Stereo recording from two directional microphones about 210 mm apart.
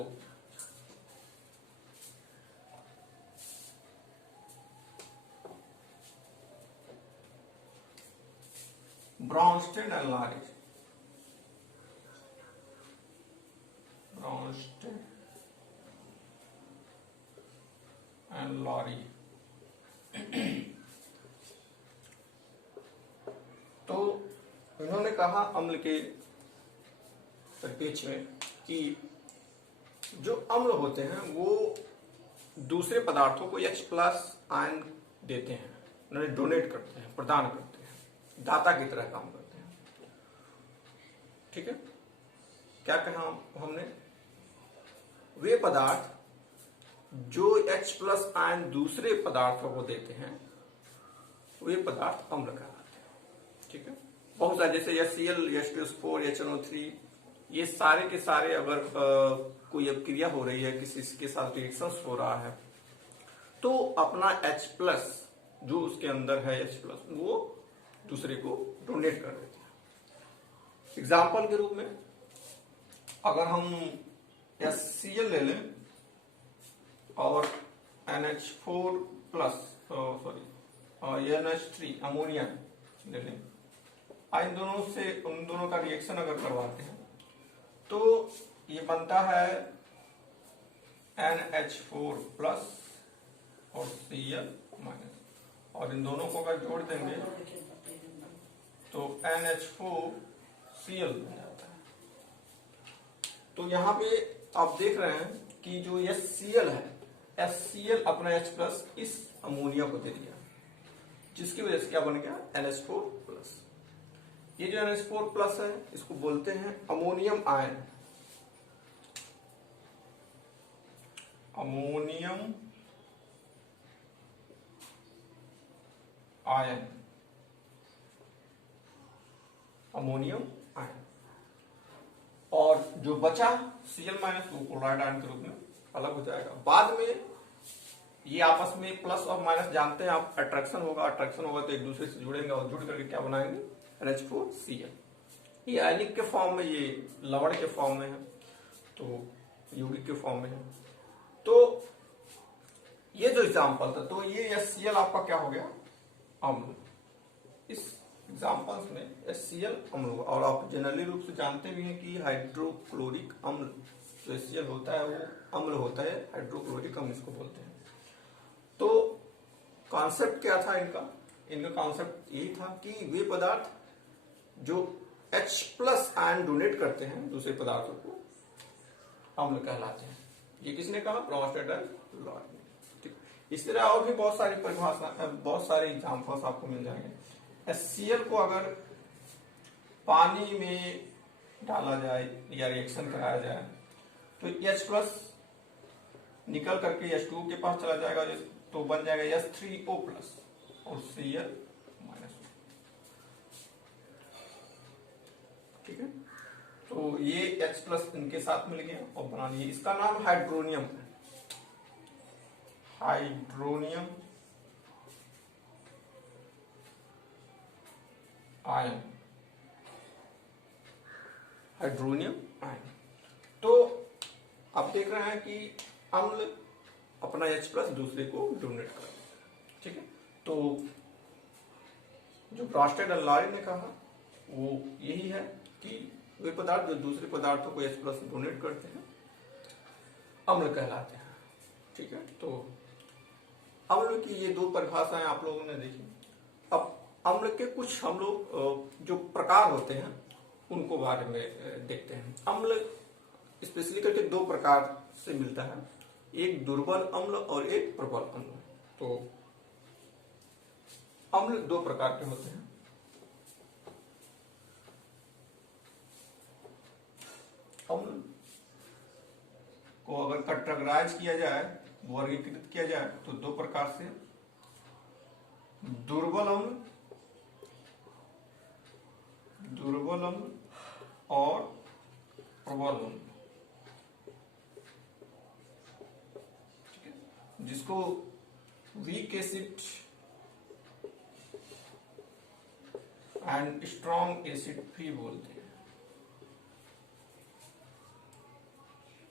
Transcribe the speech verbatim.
Bronsted and large. Bronsted and Lorry. तो इन्होंने कहा अम्ल के परिपेक्ष में कि जो अम्ल होते हैं वो दूसरे पदार्थों को H प्लस आयन देते हैं, उन्हें डोनेट करते हैं, प्रदान करते हैं, दाता की तरह काम करते हैं। ठीक है, क्या कहा हमने? वे पदार्थ जो H प्लस आयन दूसरे पदार्थों को देते हैं वे पदार्थ अम्ल कहलाते हैं। ठीक है, बहुत सारे जैसे H C L, H two S four, H N O three, ये सारे के सारे अगर आ, कोई अब क्रिया हो रही है, किसी के साथ रिएक्शंस हो रहा है, तो अपना H प्लस जो उसके अंदर है H प्लस वो दूसरे को डोनेट कर देते हैं। एग्जाम्पल के रूप में अगर हम एच सी एल ले लें और N H four plus sorry N H three ammonia ले लें, इन दोनों से उन दोनों का रिएक्शन अगर करवाते हैं तो ये बनता है एन एच फोर प्लस और सी एल माइनस, और इन दोनों को अगर जोड़ देंगे तो N H four C L बन जाता है। तो यहाँ पे आप देख रहे हैं कि जो एच सी एल है, एच सी एल अपना H प्लस इस अमोनिया को दे दिया, जिसकी वजह से क्या बन गया? N H four plus. ये जो एन एच फोर प्लस है इसको बोलते हैं ammonium ion, ammonium ion, ammonium ion. और जो बचा सी एल माइनस वो क्लोराइड आयन के रूप में अलग हो जाएगा। बाद में ये आपस में प्लस और माइनस जानते हैं आप, अट्रैक्शन होगा, अट्रैक्शन होगा तो एक दूसरे से जुड़ेंगे और जुड़ करके क्या बनाएंगे? N H four C L. ये आयनिक के फॉर्म में, ये लवण के फॉर्म में है, तो यौगिक के फॉर्म में है। तो ये जो एग्जाम्पल था, तो ये एच सी एल आपका क्या हो गया? अम्ल। इस एग्जाम्पल्स में एच सी एल अम्ल होगा। और आप जनरली रूप से जानते भी हैं कि हाइड्रोक्लोरिक अम्ल जो एच सी एल होता है वो अम्ल होता है, हाइड्रोक्लोरिक अम्ल इसको बोलते हैं। तो कॉन्सेप्ट क्या था इनका? इनका कॉन्सेप्ट यही था कि वे पदार्थ जो H प्लस आयन डोनेट करते हैं दूसरे पदार्थों को अम्ल कहलाते हैं। ये किसने कहा? Brønsted and lorry. ठीक, इस तरह और भी बहुत सारी परिभाषा, बहुत सारे एग्जाम्पल्स आपको मिल जाएंगे। एच सी एल को अगर पानी में डाला जाए या रिएक्शन कराया जाए तो H प्लस निकल करके H टू के पास चला जाएगा, तो बन जाएगा एच थ्री ओ प्लस और सी एल माइनस। ठीक है, तो ये H प्लस इनके साथ मिल गया और बना लिया। इसका नाम हाइड्रोनियम है, हाइड्रोनियम आयन, हाइड्रोनियम आयन। तो आप देख रहे हैं कि अम्ल अपना H प्लस दूसरे को डोनेट कर। ठीक है, तो जो ब्रॉन्स्टेड एंड लॉरी ने कहा वो यही है कि वे पदार्थ जो दूसरे पदार्थों को H प्लस डोनेट करते हैं अम्ल कहलाते हैं। ठीक है, तो अम्ल की ये दो परिभाषाएं आप लोगों ने देखी। अब अम्ल के कुछ हम लोग जो प्रकार होते हैं उनको बारे में देखते हैं। अम्ल स्पेशली करके दो प्रकार से मिलता है, एक दुर्बल अम्ल और एक प्रबल अम्ल। तो अम्ल दो प्रकार के होते हैं। अम्ल को अगर कैटेगराइज किया जाए, वर्गीकृत किया जाए तो दो प्रकार से, दुर्बल अम्ल, दुर्बल अम्ल और प्रबल अम्ल, जिसको weak acid and strong acid भी बोलते हैं।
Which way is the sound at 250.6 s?
25° right (ahead or behind).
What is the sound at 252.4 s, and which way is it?
Speech, 10° right (ahead or behind).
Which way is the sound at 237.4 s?
15° right (ahead or behind).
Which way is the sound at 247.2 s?
10° right (ahead or behind).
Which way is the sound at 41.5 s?
10° right (ahead or behind).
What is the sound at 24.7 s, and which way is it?
A man's voice, 5° right (ahead or behind).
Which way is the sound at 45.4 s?
15° right (ahead or behind).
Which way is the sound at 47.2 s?
10° right (ahead or behind).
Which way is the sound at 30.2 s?
15° right (ahead or behind).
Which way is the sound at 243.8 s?
15° right (ahead or behind).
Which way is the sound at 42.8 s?
15° right (ahead or behind).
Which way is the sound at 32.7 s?
5° right (ahead or behind).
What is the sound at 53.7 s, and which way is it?
A man's voice, 5° right (ahead or behind).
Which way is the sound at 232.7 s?
10° right (ahead or behind).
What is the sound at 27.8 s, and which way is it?
Speech, 15° right (ahead or behind).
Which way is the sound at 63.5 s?
10° right (ahead or behind).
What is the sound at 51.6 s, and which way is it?
A man's voice, 10° right (ahead or behind).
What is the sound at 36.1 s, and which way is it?
Speech, 5° right (ahead or behind).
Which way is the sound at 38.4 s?
15° right (ahead or behind).